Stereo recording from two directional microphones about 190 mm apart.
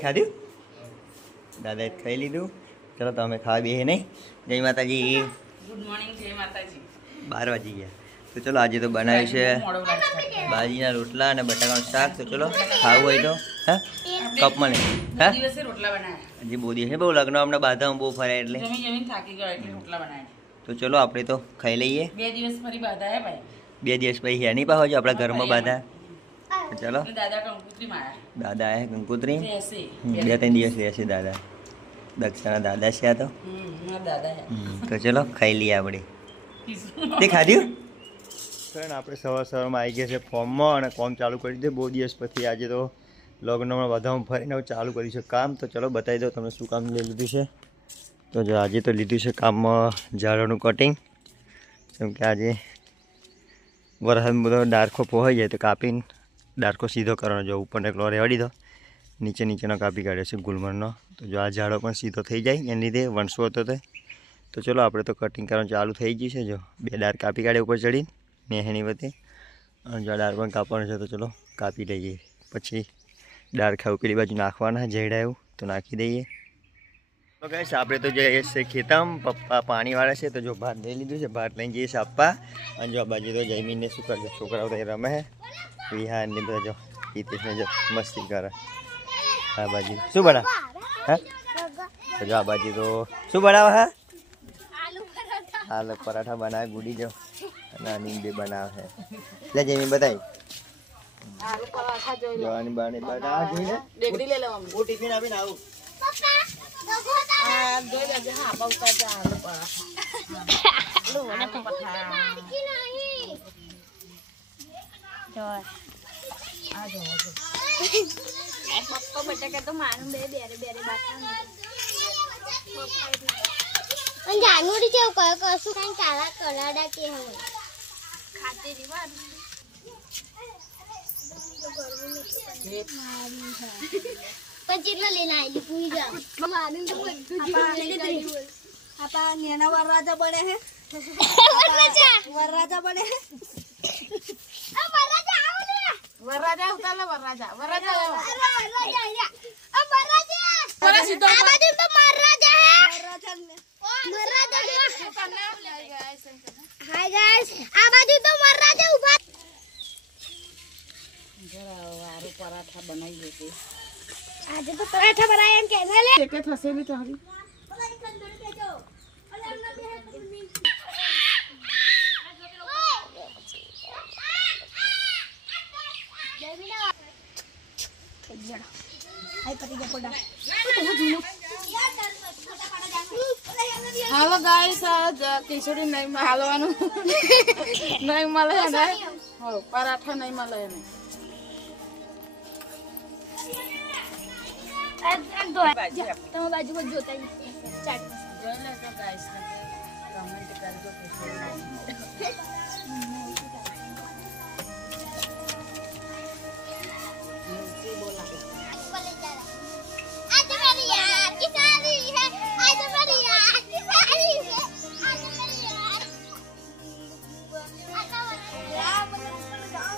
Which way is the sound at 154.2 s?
60° left (ahead or behind).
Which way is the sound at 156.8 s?
60° left (ahead or behind).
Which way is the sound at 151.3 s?
65° left (ahead or behind).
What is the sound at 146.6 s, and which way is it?
A woman's voice, 15° left (ahead or behind).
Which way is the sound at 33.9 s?
30° left (ahead or behind).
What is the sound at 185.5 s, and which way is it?
A woman's voice, 15° left (ahead or behind).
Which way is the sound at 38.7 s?
5° left (ahead or behind).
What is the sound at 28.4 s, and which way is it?
Speech, 25° right (ahead or behind).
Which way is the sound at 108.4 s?
25° left (ahead or behind).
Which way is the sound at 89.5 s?
5° left (ahead or behind).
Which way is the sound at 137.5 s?
60° left (ahead or behind).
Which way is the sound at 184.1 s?
35° left (ahead or behind).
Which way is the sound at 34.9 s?
Centre (ahead or behind).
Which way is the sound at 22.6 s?
25° left (ahead or behind).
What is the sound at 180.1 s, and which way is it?
Bird, 60° left (ahead or behind).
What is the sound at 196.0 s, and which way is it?
Speech, 25° left (ahead or behind).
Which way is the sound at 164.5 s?
55° left (ahead or behind).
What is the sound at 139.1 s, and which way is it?
Speech, 55° left (ahead or behind).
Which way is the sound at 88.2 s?
5° left (ahead or behind).